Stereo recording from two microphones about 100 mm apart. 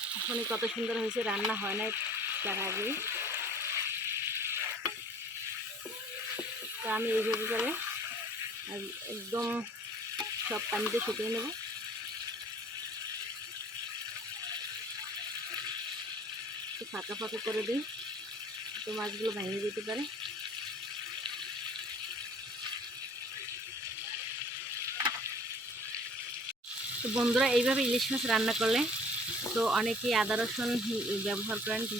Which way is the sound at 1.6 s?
20° right (ahead or behind).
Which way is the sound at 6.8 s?
20° right (ahead or behind).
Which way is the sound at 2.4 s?
25° right (ahead or behind).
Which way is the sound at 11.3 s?
35° right (ahead or behind).